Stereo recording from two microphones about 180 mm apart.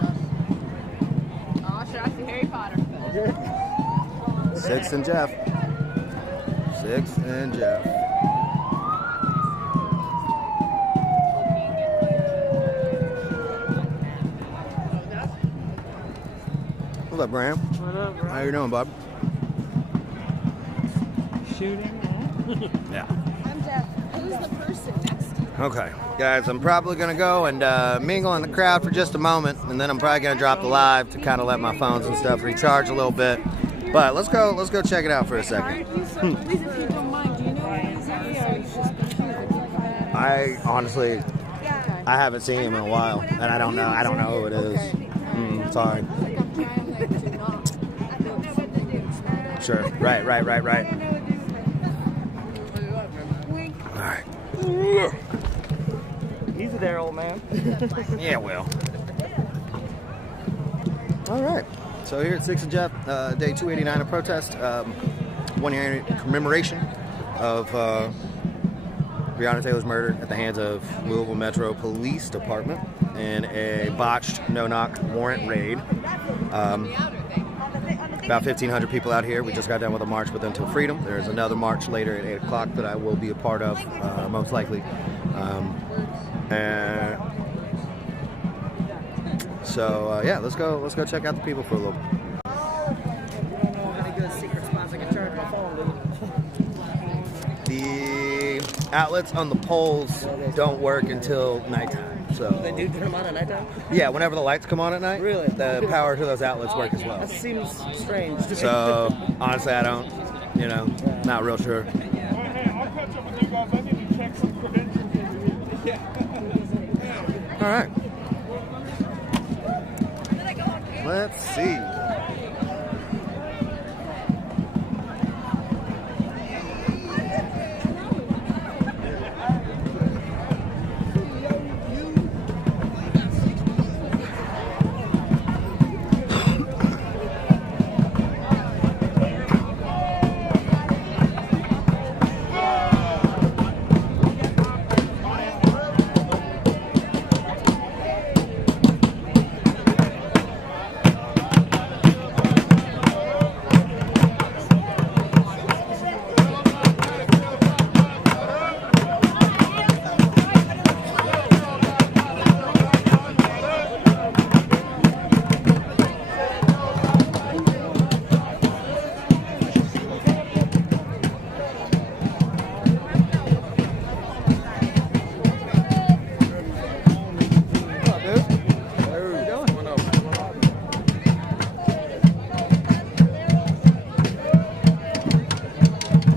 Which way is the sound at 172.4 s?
55° left (ahead or behind).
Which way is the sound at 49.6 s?
20° left (ahead or behind).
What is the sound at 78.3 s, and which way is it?
Speech, 5° right (ahead or behind).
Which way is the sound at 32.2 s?
15° left (ahead or behind).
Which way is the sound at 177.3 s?
45° left (ahead or behind).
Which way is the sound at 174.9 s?
55° left (ahead or behind).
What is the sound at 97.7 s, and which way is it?
Music, centre (ahead or behind).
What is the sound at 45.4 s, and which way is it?
Music, 20° left (ahead or behind).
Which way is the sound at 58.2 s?
5° right (ahead or behind).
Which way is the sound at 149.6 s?
15° left (ahead or behind).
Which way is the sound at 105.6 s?
10° right (ahead or behind).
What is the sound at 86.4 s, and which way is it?
Speech, 5° left (ahead or behind).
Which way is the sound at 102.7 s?
55° right (ahead or behind).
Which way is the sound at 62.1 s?
5° left (ahead or behind).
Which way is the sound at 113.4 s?
30° right (ahead or behind).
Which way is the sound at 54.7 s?
15° left (ahead or behind).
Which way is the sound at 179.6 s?
50° left (ahead or behind).